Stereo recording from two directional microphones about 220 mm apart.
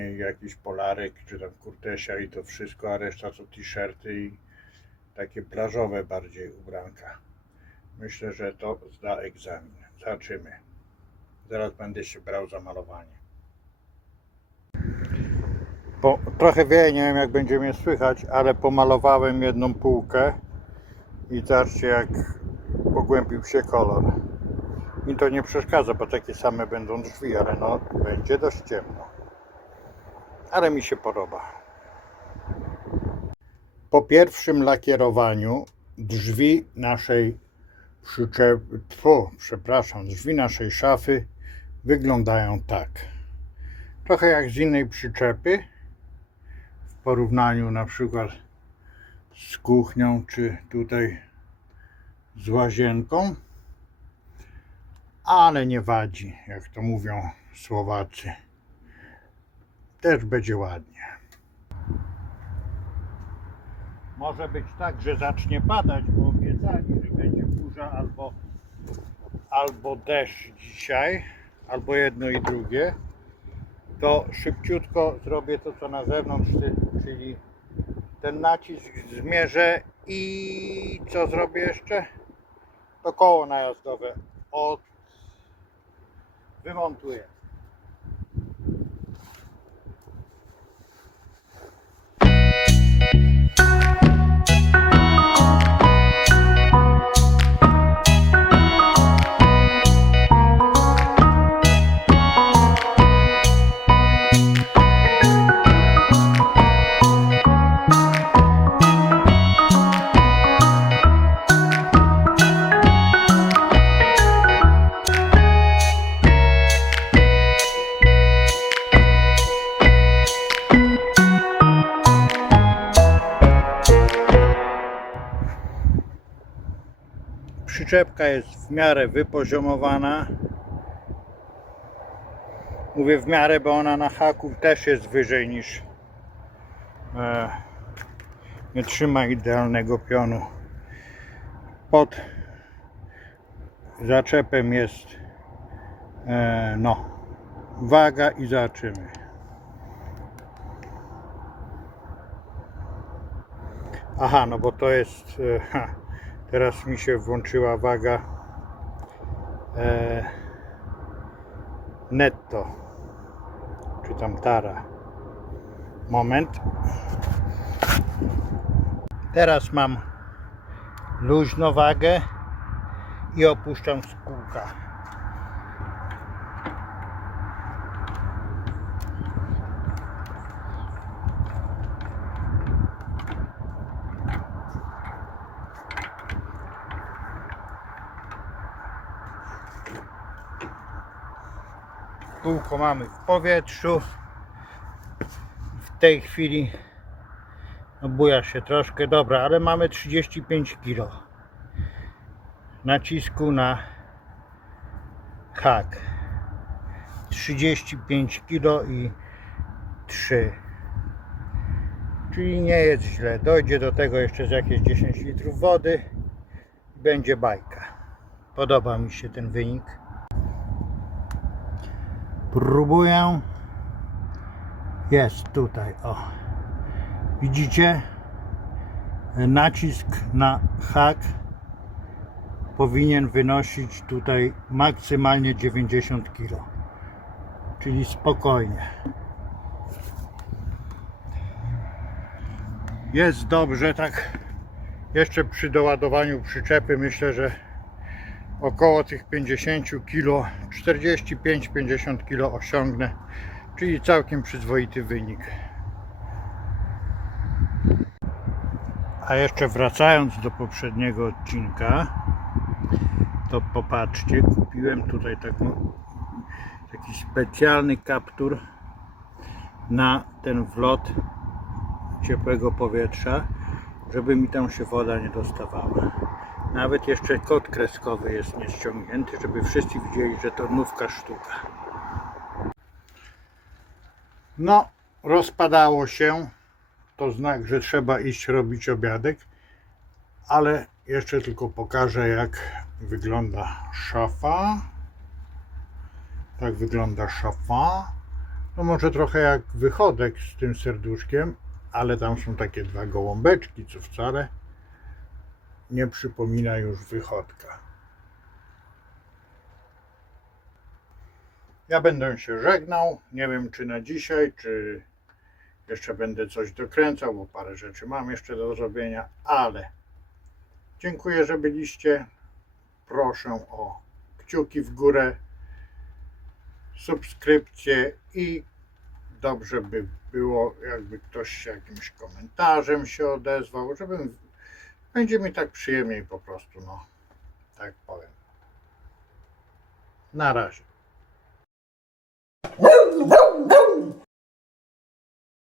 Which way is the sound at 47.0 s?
5° left (ahead or behind).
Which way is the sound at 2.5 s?
Centre (ahead or behind).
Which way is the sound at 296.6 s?
Centre (ahead or behind).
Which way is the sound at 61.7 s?
Centre (ahead or behind).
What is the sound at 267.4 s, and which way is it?
Speech, 5° right (ahead or behind).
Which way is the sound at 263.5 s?
5° right (ahead or behind).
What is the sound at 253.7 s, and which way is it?
Speech, centre (ahead or behind).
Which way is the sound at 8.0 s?
5° right (ahead or behind).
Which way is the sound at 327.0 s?
Centre (ahead or behind).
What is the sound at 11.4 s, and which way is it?
Speech, 5° right (ahead or behind).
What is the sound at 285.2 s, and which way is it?
Speech, 5° left (ahead or behind).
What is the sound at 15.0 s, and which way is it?
Vehicle, 5° right (ahead or behind).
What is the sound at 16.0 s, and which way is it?
Speech, 15° right (ahead or behind).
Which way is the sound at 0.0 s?
Centre (ahead or behind).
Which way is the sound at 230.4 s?
15° right (ahead or behind).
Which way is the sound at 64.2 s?
10° right (ahead or behind).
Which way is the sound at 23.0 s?
15° right (ahead or behind).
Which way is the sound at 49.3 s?
25° left (ahead or behind).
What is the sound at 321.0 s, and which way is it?
Speech, centre (ahead or behind).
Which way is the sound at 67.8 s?
5° right (ahead or behind).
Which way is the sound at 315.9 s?
Centre (ahead or behind).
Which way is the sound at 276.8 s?
5° right (ahead or behind).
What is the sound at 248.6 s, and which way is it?
Speech, centre (ahead or behind).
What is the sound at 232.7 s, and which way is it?
Speech, 15° right (ahead or behind).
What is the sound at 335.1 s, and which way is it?
Speech, centre (ahead or behind).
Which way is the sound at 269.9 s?
5° right (ahead or behind).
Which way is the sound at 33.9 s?
10° left (ahead or behind).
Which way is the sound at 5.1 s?
Centre (ahead or behind).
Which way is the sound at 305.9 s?
15° right (ahead or behind).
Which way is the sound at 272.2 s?
10° right (ahead or behind).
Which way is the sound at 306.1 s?
25° right (ahead or behind).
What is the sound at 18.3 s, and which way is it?
Speech, centre (ahead or behind).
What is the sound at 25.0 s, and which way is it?
Speech, 10° right (ahead or behind).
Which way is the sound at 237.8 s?
20° right (ahead or behind).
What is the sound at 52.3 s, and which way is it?
Speech, 35° left (ahead or behind).